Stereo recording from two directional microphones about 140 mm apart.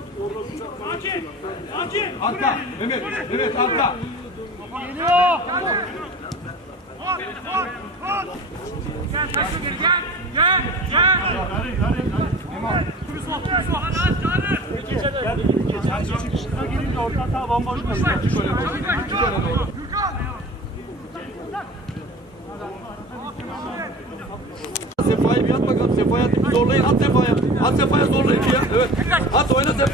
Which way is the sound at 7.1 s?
15° right (ahead or behind).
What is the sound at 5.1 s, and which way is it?
Speech, 10° right (ahead or behind).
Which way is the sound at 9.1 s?
35° right (ahead or behind).